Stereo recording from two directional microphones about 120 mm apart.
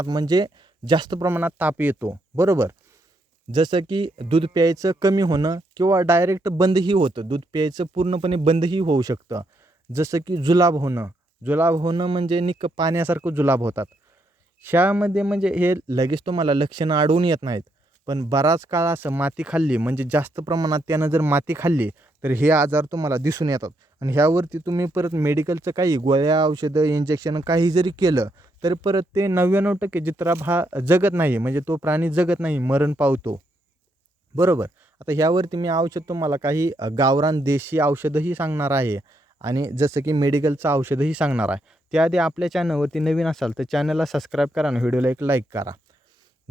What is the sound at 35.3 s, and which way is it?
Speech, 35° right (ahead or behind).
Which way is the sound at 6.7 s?
40° right (ahead or behind).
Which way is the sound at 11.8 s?
35° right (ahead or behind).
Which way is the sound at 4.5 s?
30° right (ahead or behind).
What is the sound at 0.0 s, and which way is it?
Speech, 35° right (ahead or behind).